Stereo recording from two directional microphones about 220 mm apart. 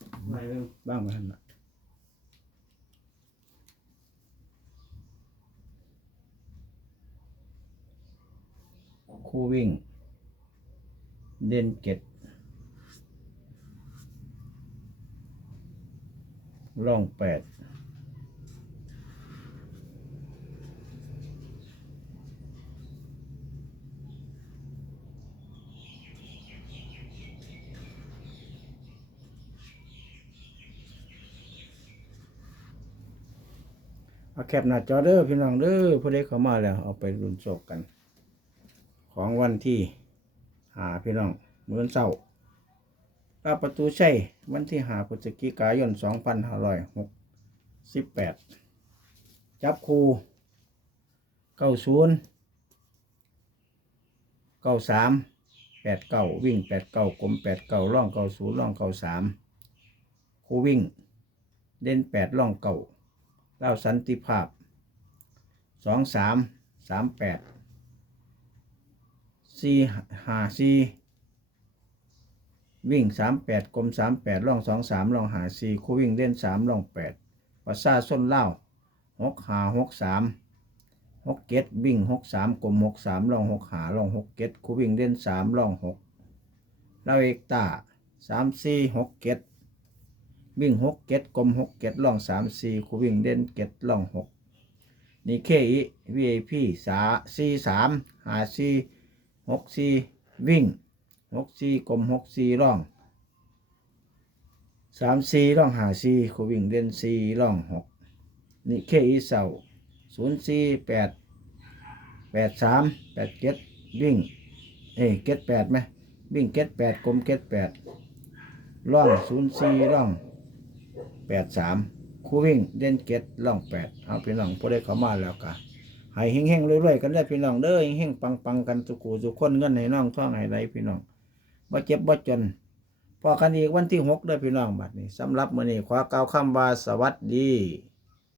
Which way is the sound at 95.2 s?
45° right (ahead or behind).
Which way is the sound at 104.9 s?
45° right (ahead or behind).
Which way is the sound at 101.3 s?
50° right (ahead or behind).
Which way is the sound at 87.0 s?
45° right (ahead or behind).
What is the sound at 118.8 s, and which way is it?
A man's voice, 45° right (ahead or behind).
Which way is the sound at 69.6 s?
45° right (ahead or behind).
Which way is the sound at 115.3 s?
45° right (ahead or behind).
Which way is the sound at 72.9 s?
50° right (ahead or behind).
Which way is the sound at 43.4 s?
35° right (ahead or behind).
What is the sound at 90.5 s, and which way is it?
Speech, 50° right (ahead or behind).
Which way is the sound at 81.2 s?
50° right (ahead or behind).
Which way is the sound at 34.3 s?
15° right (ahead or behind).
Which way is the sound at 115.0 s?
45° right (ahead or behind).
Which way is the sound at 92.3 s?
45° right (ahead or behind).